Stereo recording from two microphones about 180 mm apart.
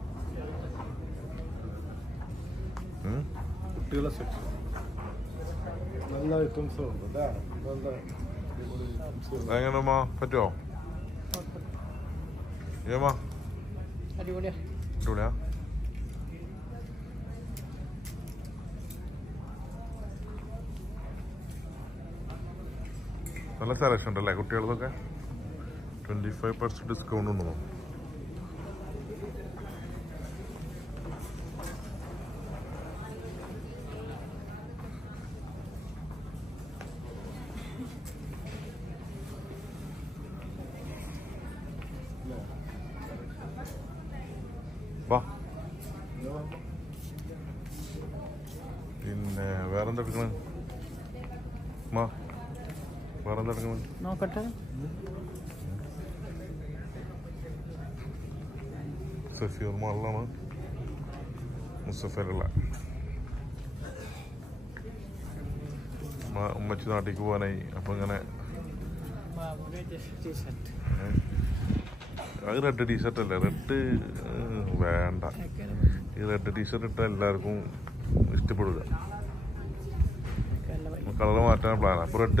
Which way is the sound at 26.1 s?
5° right (ahead or behind).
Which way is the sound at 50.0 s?
Centre (ahead or behind).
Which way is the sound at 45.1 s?
10° right (ahead or behind).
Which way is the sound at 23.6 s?
10° right (ahead or behind).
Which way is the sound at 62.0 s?
15° right (ahead or behind).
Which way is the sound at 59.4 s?
20° right (ahead or behind).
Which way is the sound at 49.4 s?
25° right (ahead or behind).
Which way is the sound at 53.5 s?
Centre (ahead or behind).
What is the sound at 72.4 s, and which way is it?
Speech, 5° right (ahead or behind).